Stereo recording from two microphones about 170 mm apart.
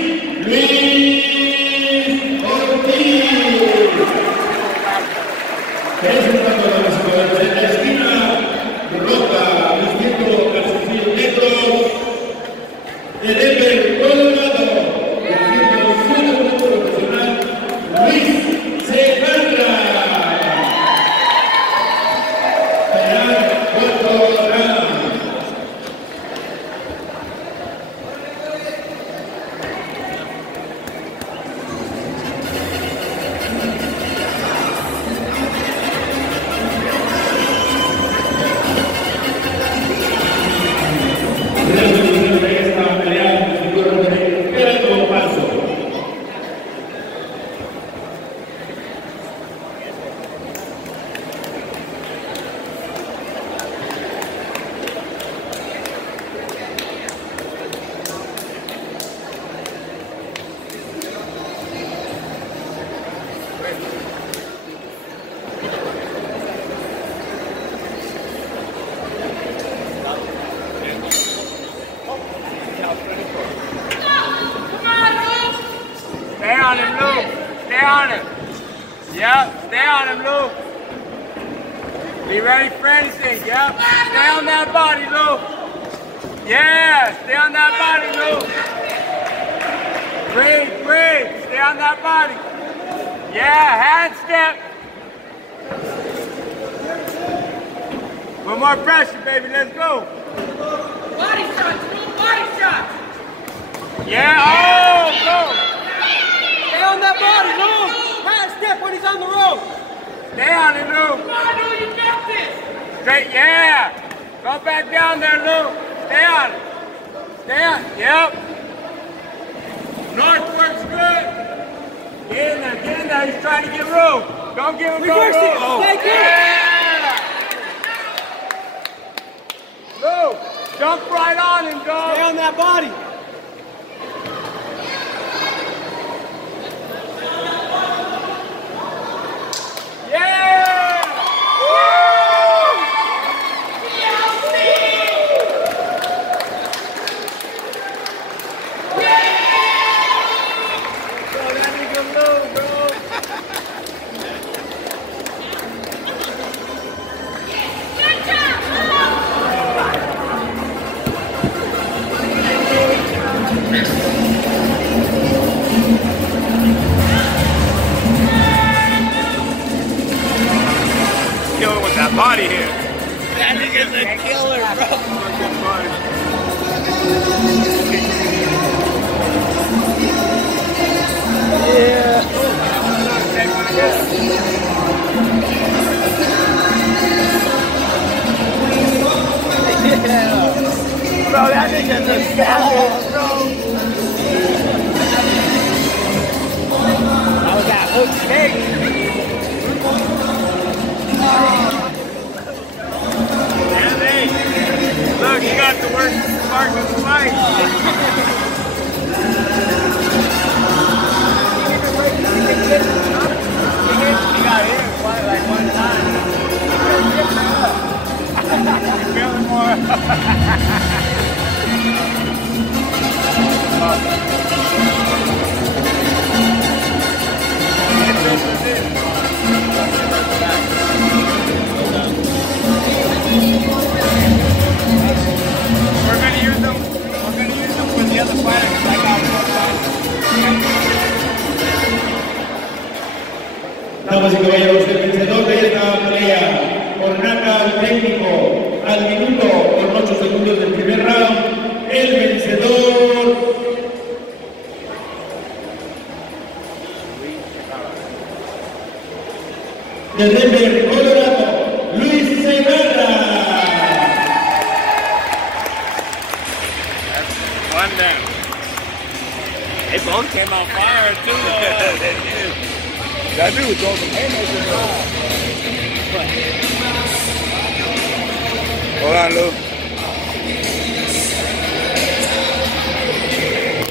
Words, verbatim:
Luis Ortiz. Que es un tanto de los jugadores en la esquina rota, luciendo casi cien metros de Denver, Colorado, luciendo su número profesional, Luis Segarra. Serán cuatro rounds. Stay on him, Luke. Stay on him. Yep, stay on him, Luke. Be ready for anything, yep. Stay on that body, Luke. Yeah, stay on that body, Luke. Breathe, breathe. Stay on that body. Yeah, hand step. One more pressure, baby. Let's go. Body shots, Luke. Body shots. Yeah, oh, go. Stay on that body, Luke. Hand step when he's on the rope. Stay on it, Luke. Come on, Luke, you got this. Straight, yeah. Go back down there, Luke. Stay on it. Stay on it. Yep. North works good. Get in there, get in there. He's trying to get room. Don't give him no room. Oh. Stay good. Yeah. Luke, jump right on him, dog. Stay on that body. Killer with that body here. That nigga's a killer, bro. Yeah. Bro, that nigga's a savage, bro. How was that hook snake? Look, you got the worst spark of the fight. He got hit one, like one time. You're feeling more. We're gonna use them. We're gonna use them for the other fighters. I got more time. Damas y caballeros, el vencedor de esta pelea por knockout técnico al minuto con ocho segundos del primer round, el vencedor de Denver, Colorado, Luis Segarra. One down. They both came on fire too. That dude was throwing some haymakers. Hold on, Luke.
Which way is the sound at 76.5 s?
5° right (ahead or behind).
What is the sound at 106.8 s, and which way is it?
Chatter, 25° left (ahead or behind).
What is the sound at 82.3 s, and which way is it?
Speech, 20° left (ahead or behind).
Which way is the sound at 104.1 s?
Centre (ahead or behind).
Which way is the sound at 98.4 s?
20° left (ahead or behind).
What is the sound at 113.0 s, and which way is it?
A man's voice, 15° left (ahead or behind).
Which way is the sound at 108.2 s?
25° left (ahead or behind).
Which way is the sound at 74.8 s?
75° right (ahead or behind).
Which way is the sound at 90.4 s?
25° left (ahead or behind).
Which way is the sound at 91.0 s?
10° left (ahead or behind).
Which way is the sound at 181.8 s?
65° right (ahead or behind).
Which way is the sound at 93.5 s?
15° right (ahead or behind).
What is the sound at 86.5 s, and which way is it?
Speech, 10° left (ahead or behind).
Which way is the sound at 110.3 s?
20° left (ahead or behind).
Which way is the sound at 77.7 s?
5° left (ahead or behind).